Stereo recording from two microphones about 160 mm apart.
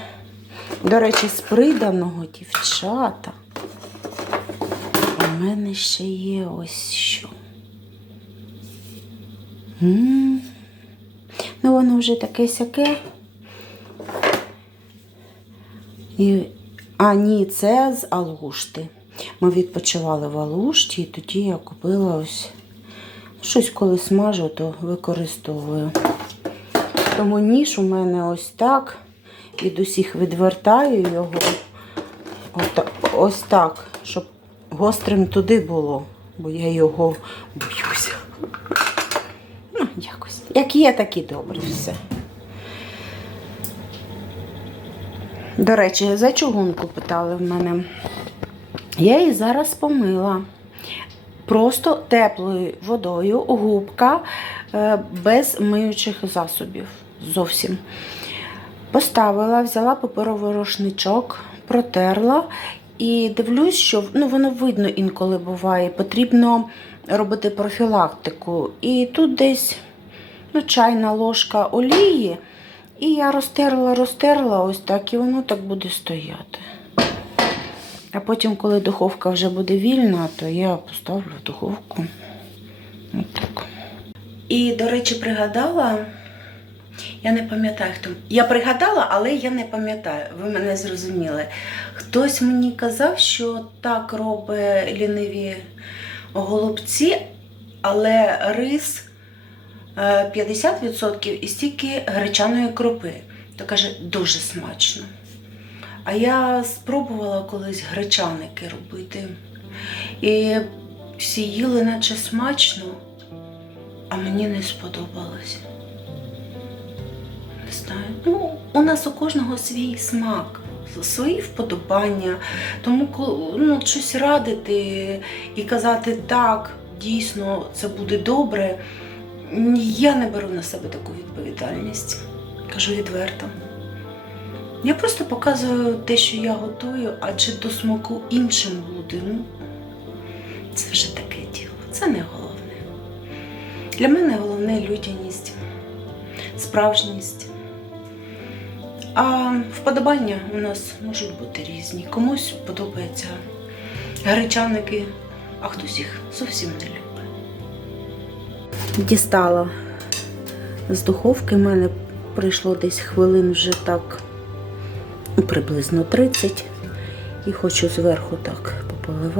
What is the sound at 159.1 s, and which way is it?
Speech, 10° right (ahead or behind).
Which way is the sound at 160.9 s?
10° right (ahead or behind).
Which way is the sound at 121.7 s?
5° right (ahead or behind).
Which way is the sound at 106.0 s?
5° right (ahead or behind).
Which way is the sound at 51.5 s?
10° right (ahead or behind).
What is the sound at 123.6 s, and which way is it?
Speech, 5° right (ahead or behind).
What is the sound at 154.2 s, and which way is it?
A woman's voice, 5° right (ahead or behind).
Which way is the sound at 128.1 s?
5° right (ahead or behind).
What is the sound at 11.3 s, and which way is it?
Speech, centre (ahead or behind).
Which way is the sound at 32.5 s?
5° left (ahead or behind).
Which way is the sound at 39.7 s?
5° left (ahead or behind).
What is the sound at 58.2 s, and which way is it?
Whispering, 15° right (ahead or behind).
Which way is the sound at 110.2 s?
5° right (ahead or behind).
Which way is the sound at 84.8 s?
Centre (ahead or behind).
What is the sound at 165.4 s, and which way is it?
Speech, 15° right (ahead or behind).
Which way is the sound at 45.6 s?
10° right (ahead or behind).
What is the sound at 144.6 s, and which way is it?
Speech, 5° right (ahead or behind).